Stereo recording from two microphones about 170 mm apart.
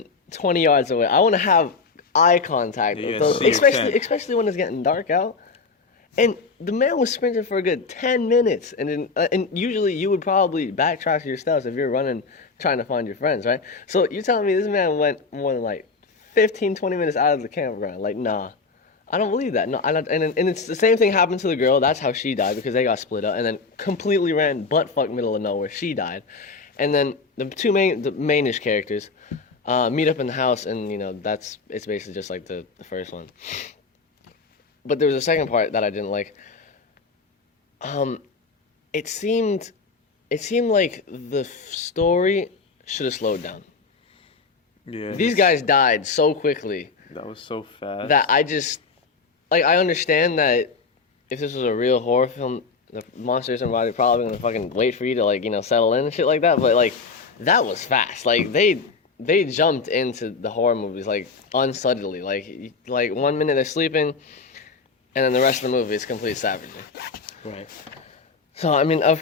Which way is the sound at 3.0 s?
30° left (ahead or behind).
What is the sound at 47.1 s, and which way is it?
Speech, 30° left (ahead or behind).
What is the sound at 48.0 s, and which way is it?
Speech, 50° left (ahead or behind).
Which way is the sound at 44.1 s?
35° left (ahead or behind).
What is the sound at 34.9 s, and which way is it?
Speech, 45° left (ahead or behind).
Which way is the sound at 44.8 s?
35° left (ahead or behind).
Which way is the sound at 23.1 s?
50° left (ahead or behind).